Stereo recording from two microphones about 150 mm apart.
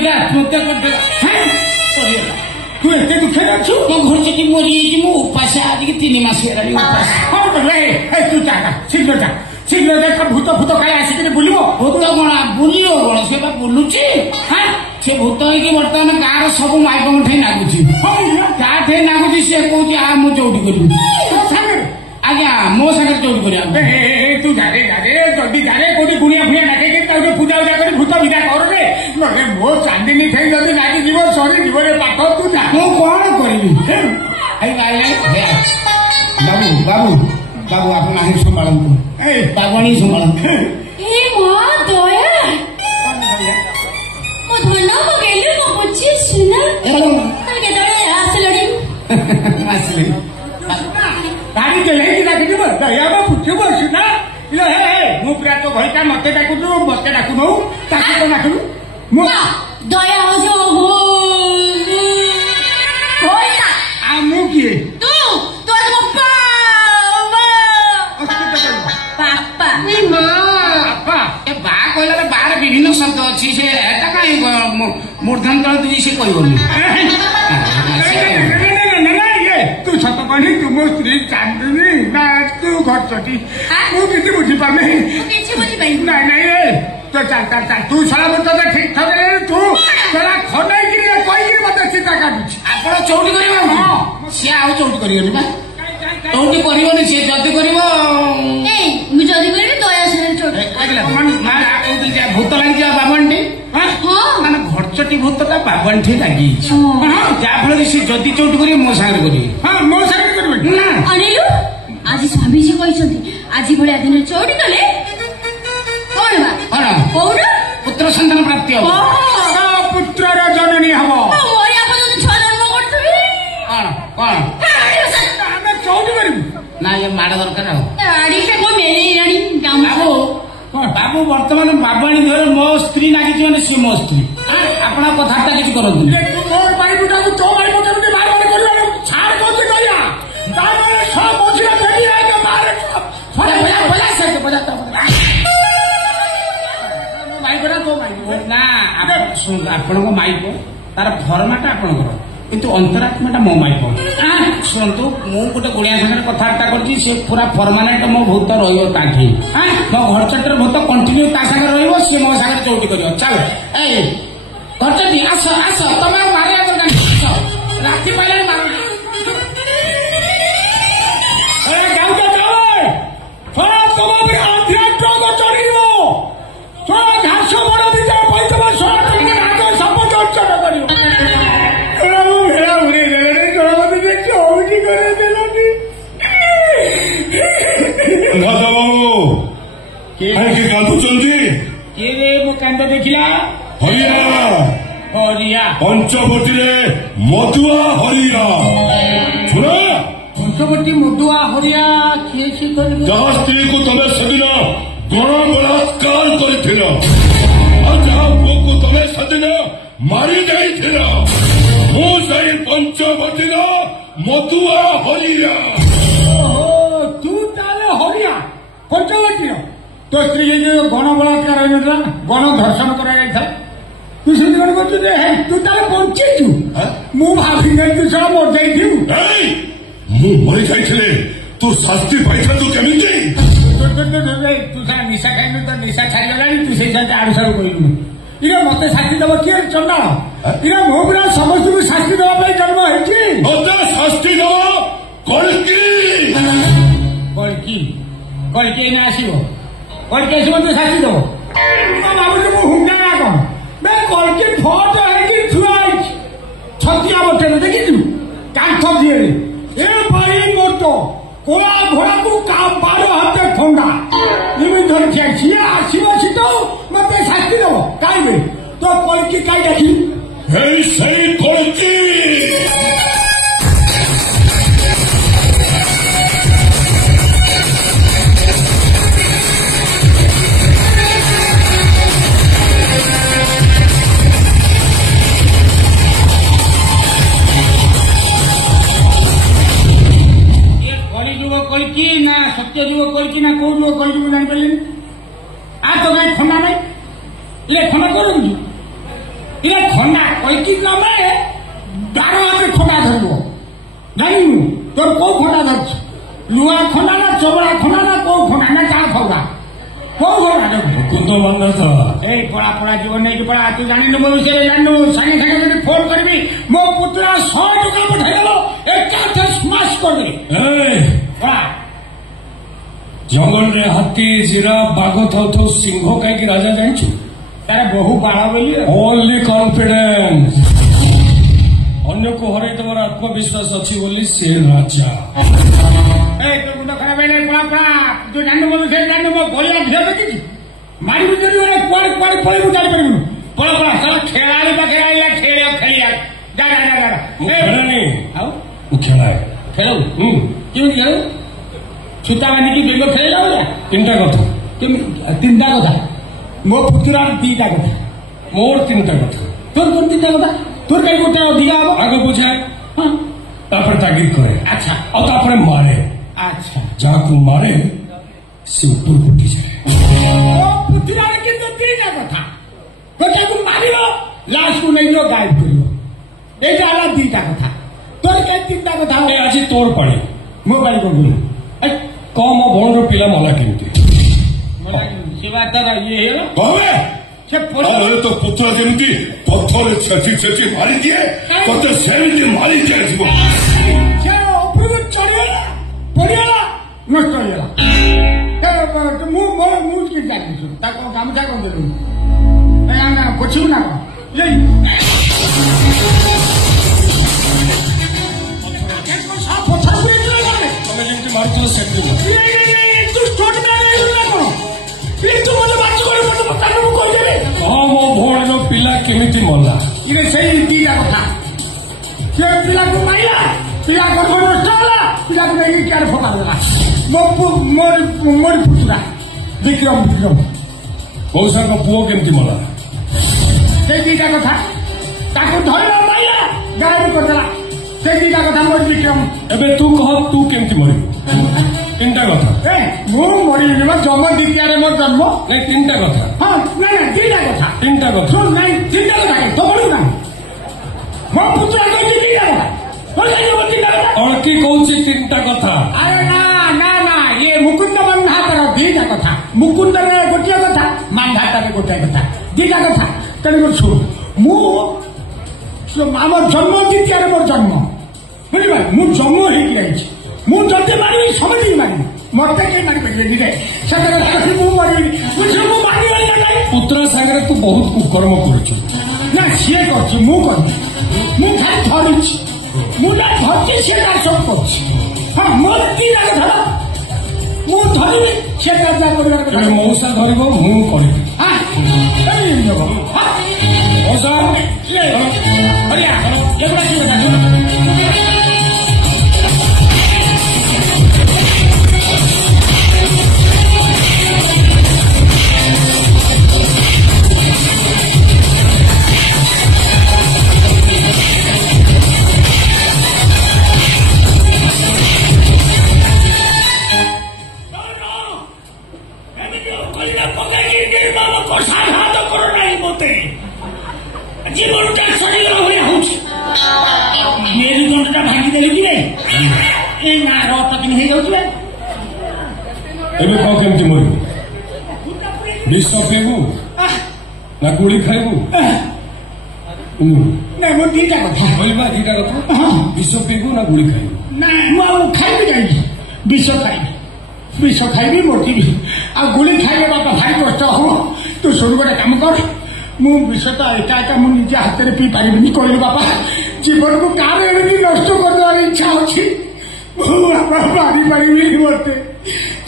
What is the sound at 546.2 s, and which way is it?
Speech, 40° left (ahead or behind).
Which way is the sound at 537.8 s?
45° left (ahead or behind).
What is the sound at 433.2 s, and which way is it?
Music, 35° left (ahead or behind).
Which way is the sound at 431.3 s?
35° left (ahead or behind).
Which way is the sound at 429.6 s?
40° left (ahead or behind).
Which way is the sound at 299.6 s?
35° left (ahead or behind).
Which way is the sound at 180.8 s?
45° left (ahead or behind).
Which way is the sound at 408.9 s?
35° left (ahead or behind).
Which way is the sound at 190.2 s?
45° left (ahead or behind).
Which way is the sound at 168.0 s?
40° left (ahead or behind).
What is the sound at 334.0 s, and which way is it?
A man's voice, 40° left (ahead or behind).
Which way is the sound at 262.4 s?
40° left (ahead or behind).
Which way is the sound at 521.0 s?
50° left (ahead or behind).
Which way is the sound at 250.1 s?
30° left (ahead or behind).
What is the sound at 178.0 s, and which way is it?
Music, 45° left (ahead or behind).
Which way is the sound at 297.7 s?
35° left (ahead or behind).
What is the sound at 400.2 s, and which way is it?
Speech, 40° left (ahead or behind).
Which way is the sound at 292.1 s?
40° left (ahead or behind).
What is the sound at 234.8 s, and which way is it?
Music, 35° left (ahead or behind).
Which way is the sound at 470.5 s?
40° left (ahead or behind).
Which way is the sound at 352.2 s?
35° left (ahead or behind).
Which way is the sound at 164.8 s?
40° left (ahead or behind).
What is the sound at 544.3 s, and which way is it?
Speech, 45° left (ahead or behind).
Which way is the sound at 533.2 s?
50° left (ahead or behind).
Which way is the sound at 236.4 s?
40° left (ahead or behind).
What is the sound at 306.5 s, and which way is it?
A man's voice, 40° left (ahead or behind).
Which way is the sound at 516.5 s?
40° left (ahead or behind).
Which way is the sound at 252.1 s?
40° left (ahead or behind).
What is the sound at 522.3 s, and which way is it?
Choir, 45° left (ahead or behind).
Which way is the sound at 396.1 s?
40° left (ahead or behind).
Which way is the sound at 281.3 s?
90° left.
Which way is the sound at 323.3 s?
35° left (ahead or behind).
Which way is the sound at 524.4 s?
50° left (ahead or behind).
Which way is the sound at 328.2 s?
40° left (ahead or behind).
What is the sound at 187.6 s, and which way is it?
Snicker, 55° left (ahead or behind).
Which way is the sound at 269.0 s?
45° left (ahead or behind).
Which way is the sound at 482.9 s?
35° left (ahead or behind).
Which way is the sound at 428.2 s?
30° left (ahead or behind).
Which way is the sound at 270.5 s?
40° left (ahead or behind).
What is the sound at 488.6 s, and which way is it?
Speech, 45° left (ahead or behind).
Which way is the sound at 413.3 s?
35° left (ahead or behind).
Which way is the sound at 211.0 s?
40° left (ahead or behind).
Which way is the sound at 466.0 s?
35° left (ahead or behind).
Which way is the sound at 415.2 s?
35° left (ahead or behind).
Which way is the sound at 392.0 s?
40° left (ahead or behind).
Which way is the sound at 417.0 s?
35° left (ahead or behind).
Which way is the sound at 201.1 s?
45° left (ahead or behind).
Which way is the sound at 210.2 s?
40° left (ahead or behind).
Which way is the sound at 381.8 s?
40° left (ahead or behind).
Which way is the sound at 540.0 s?
45° left (ahead or behind).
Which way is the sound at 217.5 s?
35° left (ahead or behind).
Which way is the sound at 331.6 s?
40° left (ahead or behind).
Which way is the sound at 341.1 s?
40° left (ahead or behind).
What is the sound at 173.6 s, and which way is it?
Music, 50° left (ahead or behind).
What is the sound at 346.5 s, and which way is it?
A man's voice, 40° left (ahead or behind).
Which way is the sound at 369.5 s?
40° left (ahead or behind).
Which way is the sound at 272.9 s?
90° left.